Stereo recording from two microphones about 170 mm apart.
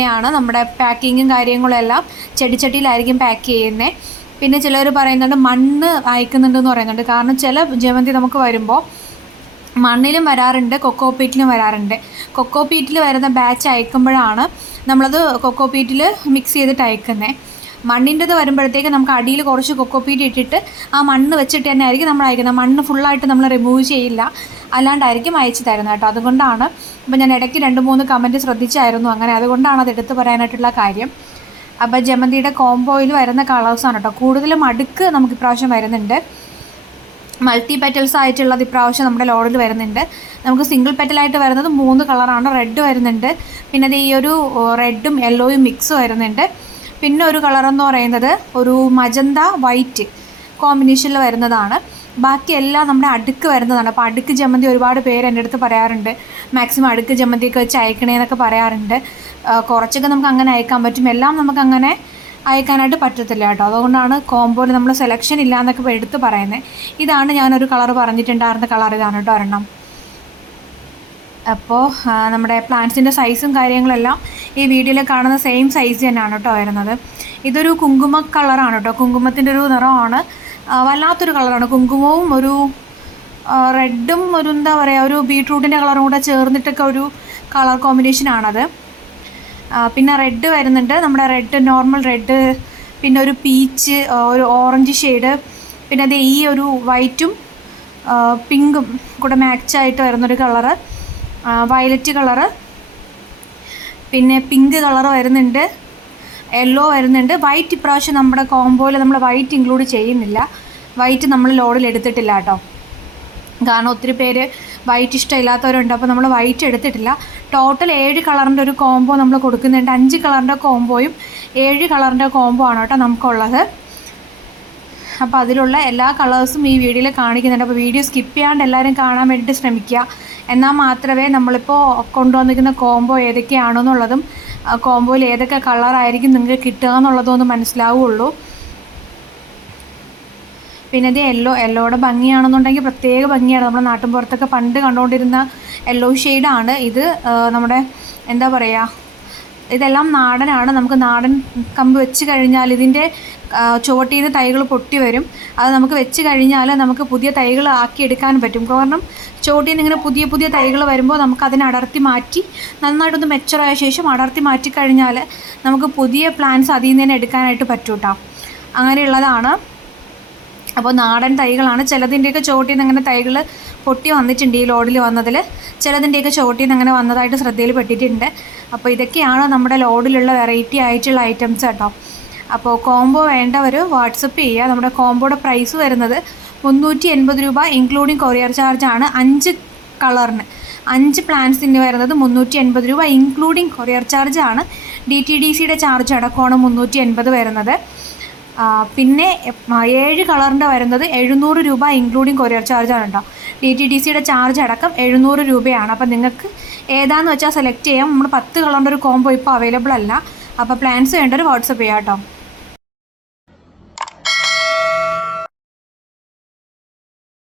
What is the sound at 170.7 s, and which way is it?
A woman's voice, 20° right (ahead or behind).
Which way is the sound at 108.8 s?
20° right (ahead or behind).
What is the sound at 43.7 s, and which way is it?
A woman's voice, 15° right (ahead or behind).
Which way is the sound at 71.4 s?
25° right (ahead or behind).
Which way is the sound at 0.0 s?
20° right (ahead or behind).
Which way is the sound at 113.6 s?
20° right (ahead or behind).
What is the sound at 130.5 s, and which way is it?
A woman's voice, 20° right (ahead or behind).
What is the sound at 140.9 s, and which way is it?
A woman's voice, 20° right (ahead or behind).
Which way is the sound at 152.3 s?
20° right (ahead or behind).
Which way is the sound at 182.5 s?
20° right (ahead or behind).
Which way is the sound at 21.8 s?
25° right (ahead or behind).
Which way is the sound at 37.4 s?
20° right (ahead or behind).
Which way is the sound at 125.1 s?
25° right (ahead or behind).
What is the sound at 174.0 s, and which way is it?
Speech, 20° right (ahead or behind).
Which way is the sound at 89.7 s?
20° right (ahead or behind).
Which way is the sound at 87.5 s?
20° right (ahead or behind).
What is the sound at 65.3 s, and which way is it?
A woman's voice, 20° right (ahead or behind).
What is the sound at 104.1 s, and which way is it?
A woman's voice, 20° right (ahead or behind).